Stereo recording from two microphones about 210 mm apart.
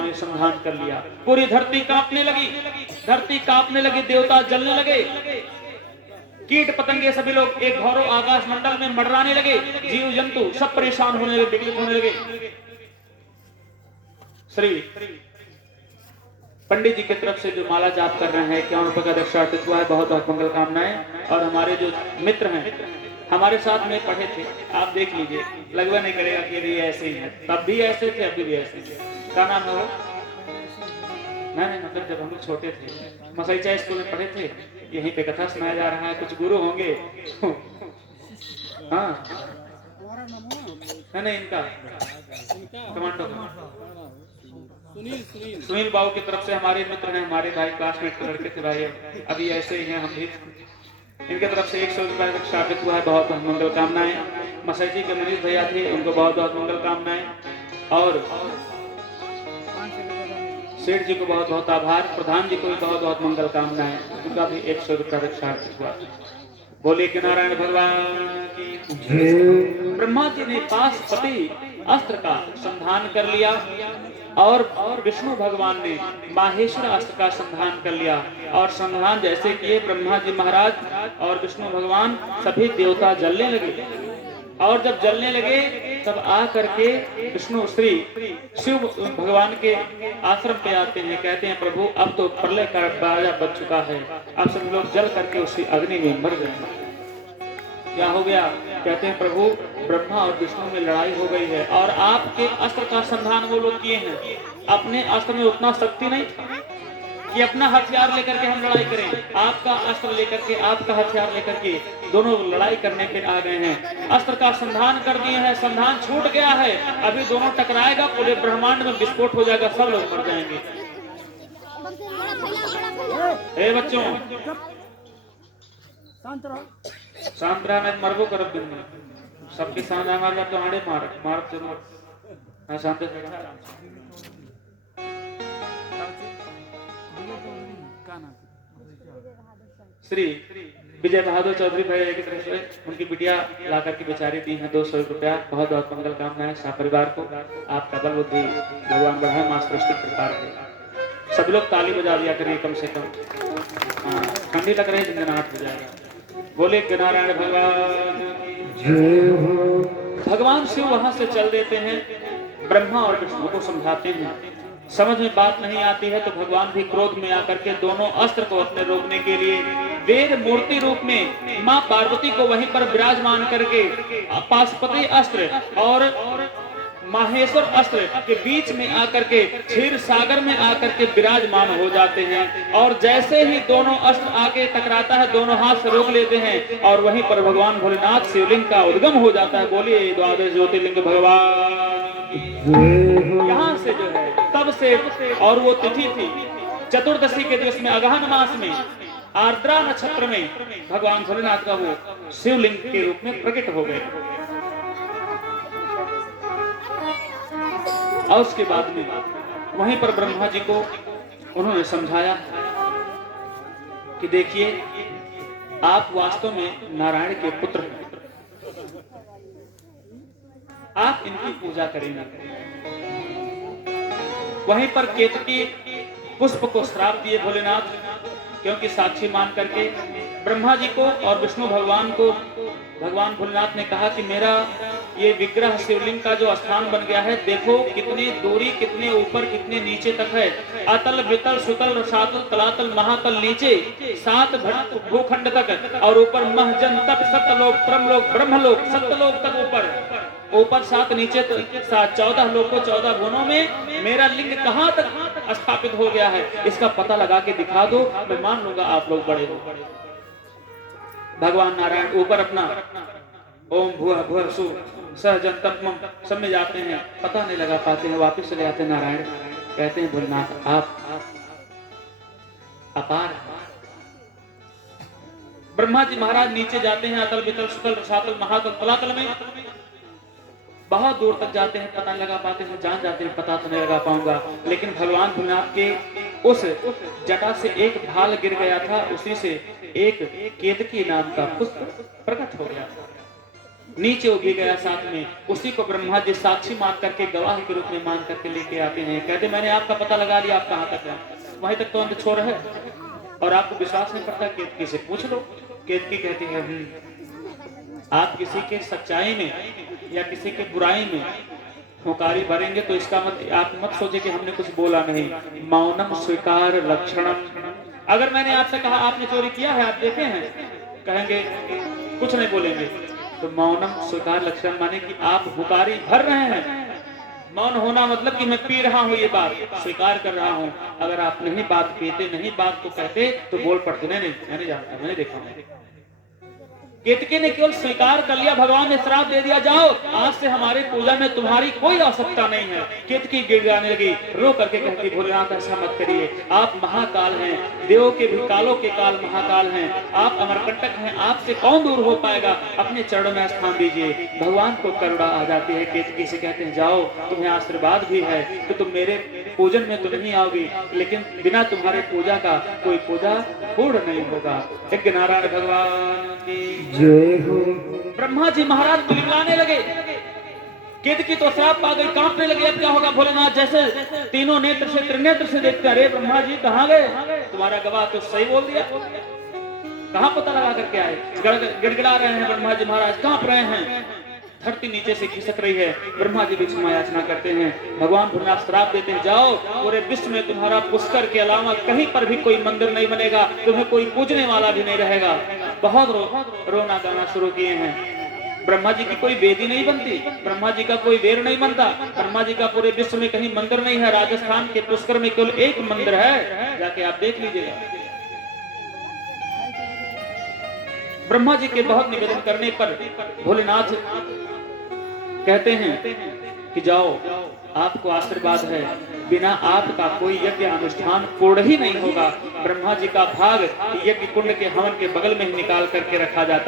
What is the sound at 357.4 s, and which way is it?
A man's voice, 35° right (ahead or behind).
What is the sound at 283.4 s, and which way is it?
Speech, 35° right (ahead or behind).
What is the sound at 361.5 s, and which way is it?
A man's voice, 35° right (ahead or behind).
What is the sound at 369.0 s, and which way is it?
A man's voice, 35° right (ahead or behind).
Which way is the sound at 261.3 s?
35° right (ahead or behind).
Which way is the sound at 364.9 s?
40° right (ahead or behind).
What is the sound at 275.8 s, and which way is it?
Speech, 35° right (ahead or behind).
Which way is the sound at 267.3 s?
35° right (ahead or behind).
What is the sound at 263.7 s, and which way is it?
Speech, 35° right (ahead or behind).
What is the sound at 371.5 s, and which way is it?
A man's voice, 35° right (ahead or behind).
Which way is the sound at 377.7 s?
35° right (ahead or behind).